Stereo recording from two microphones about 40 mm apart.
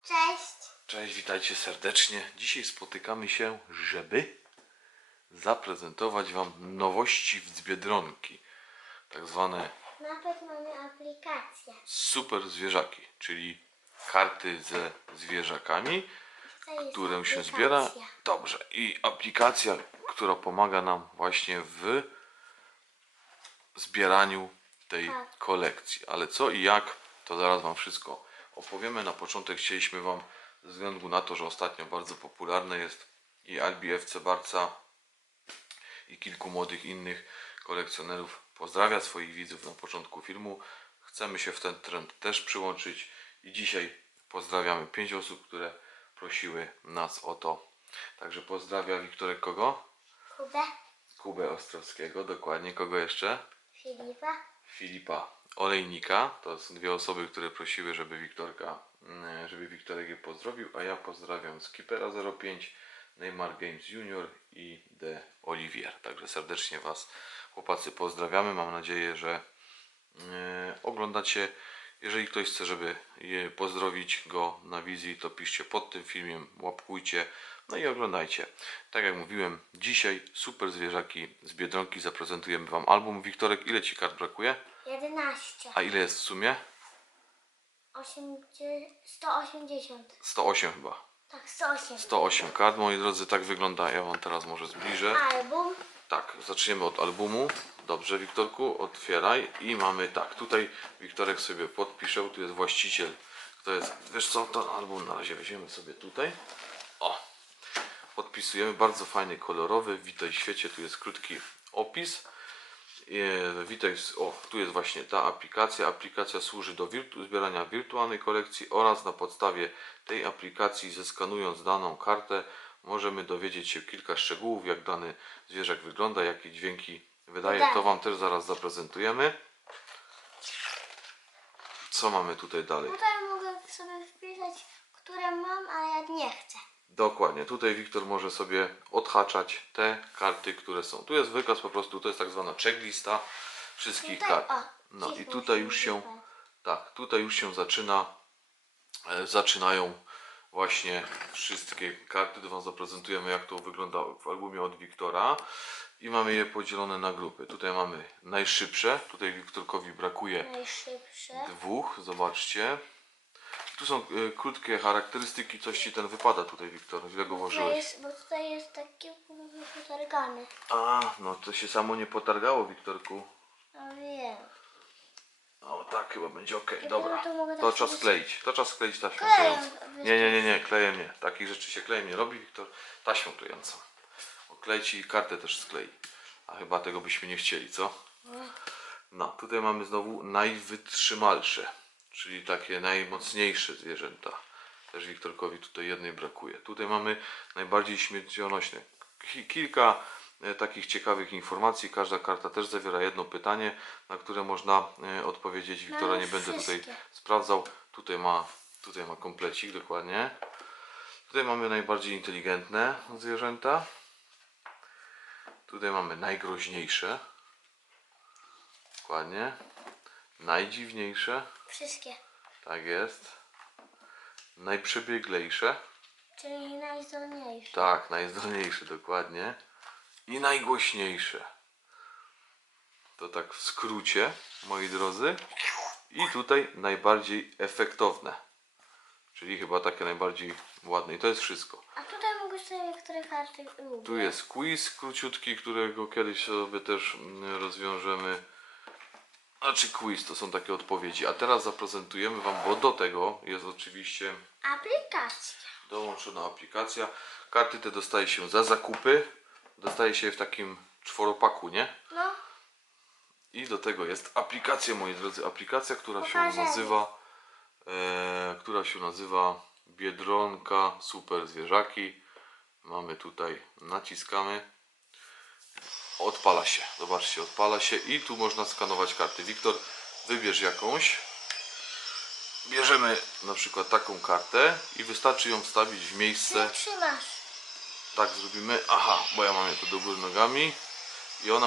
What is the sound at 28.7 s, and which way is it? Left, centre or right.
Speech, centre.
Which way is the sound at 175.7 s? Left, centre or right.
Left.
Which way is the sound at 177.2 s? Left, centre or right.
Centre.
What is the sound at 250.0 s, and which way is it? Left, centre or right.
Speech, centre.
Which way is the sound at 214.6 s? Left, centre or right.
Centre.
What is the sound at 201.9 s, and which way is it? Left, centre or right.
Speech, centre.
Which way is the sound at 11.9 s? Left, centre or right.
Centre.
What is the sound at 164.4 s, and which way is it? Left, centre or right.
Speech, centre.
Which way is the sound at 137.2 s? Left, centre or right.
Centre.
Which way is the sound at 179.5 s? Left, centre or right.
Centre.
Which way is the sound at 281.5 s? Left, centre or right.
Centre.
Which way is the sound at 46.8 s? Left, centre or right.
Right.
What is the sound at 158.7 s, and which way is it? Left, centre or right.
Speech, centre.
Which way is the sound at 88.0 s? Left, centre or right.
Centre.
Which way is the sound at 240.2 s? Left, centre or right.
Centre.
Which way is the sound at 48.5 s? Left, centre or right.
Right.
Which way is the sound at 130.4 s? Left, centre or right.
Centre.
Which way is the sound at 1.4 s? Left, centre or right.
Right.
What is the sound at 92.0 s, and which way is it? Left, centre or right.
Speech, centre.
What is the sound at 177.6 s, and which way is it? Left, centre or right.
Speech, left.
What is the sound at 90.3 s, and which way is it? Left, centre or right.
Speech, centre.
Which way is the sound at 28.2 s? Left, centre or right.
Centre.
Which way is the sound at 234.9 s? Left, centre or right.
Centre.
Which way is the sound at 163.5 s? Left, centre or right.
Centre.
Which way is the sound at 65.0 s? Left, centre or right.
Right.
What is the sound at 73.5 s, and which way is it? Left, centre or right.
Speech, centre.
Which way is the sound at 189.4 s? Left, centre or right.
Centre.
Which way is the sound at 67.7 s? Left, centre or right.
Right.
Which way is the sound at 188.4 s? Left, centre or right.
Centre.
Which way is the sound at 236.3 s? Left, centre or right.
Centre.